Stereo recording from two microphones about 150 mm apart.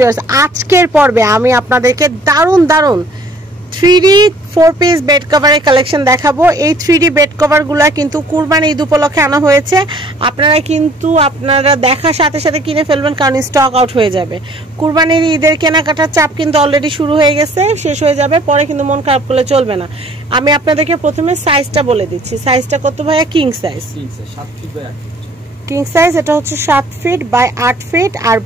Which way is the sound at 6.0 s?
20° right (ahead or behind).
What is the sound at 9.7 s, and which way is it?
Speech, 30° right (ahead or behind).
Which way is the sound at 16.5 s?
35° right (ahead or behind).